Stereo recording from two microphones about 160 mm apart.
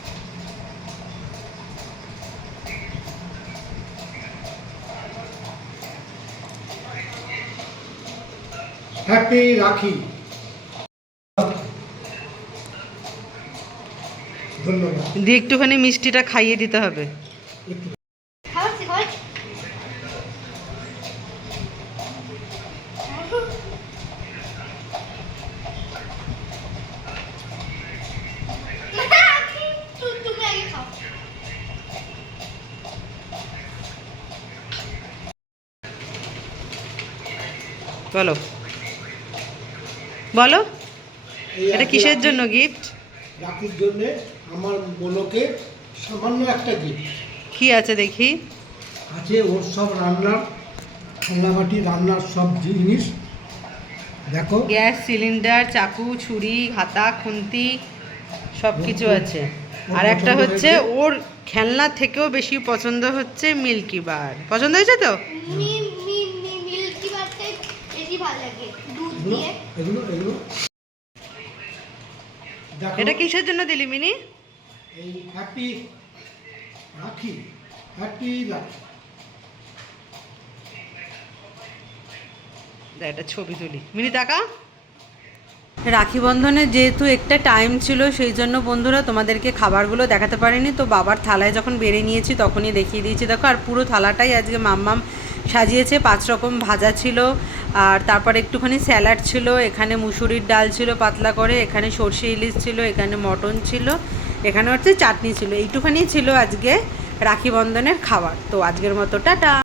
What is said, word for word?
Happy राखी। দি একটুখানি মিষ্টিটা খাইয়ে দিতে হবে। বলো বলো এটা কিসের জন্য গিফট? রাখির জন্য আমার বোনকে সামান্য একটা গিফট। কি আছে দেখি? আছে ওর সব রান্নার থালাবাটি, রান্নার সব জিনিস দেখো, গ্যাস সিলিন্ডার, চাকু, ছুরি, হাতা, খুন্তি সব কিছু আছে। আর একটা হচ্ছে ওর খেলনা থেকেও বেশি পছন্দ হচ্ছে মিল্কি বার। পছন্দ হয়েছে তো? মিল্কি বারটাই বেশি ভালো লাগে দুধ দিয়ে। এগুলো এগুলো এটা কিসের জন্য দিলি মিনি? এই হ্যাপি রাখি, হ্যাপি রাখি। একটা ছবি তুলি মিনি, টাকা। রাখি বন্ধনের যেহেতু একটা টাইম ছিল সেই জন্য বন্ধুরা তোমাদেরকে খাবারগুলো দেখাতে পারিনি, তো বাবার থালায় যখন বেড়ে নিয়েছি তখনই দেখিয়ে দিয়েছি। দেখো, আর পুরো থালাটাই আজকে মাম্মাম সাজিয়েছে। পাঁচ রকম ভাজা ছিল, আর তারপর একটুখানি স্যালাড ছিল, এখানে মুসুরির ডাল ছিল পাতলা করে, এখানে সর্ষে ইলিশ ছিল, এখানে মটন ছিল, এখানে হচ্ছে চাটনি ছিল। এইটুখানি ছিল আজকে রাখি বন্ধনের খাবার। তো আজকের মতো টাটা।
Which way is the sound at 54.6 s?
Centre (ahead or behind).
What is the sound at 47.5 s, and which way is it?
Speech, 5° left (ahead or behind).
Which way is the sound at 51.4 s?
45° left (ahead or behind).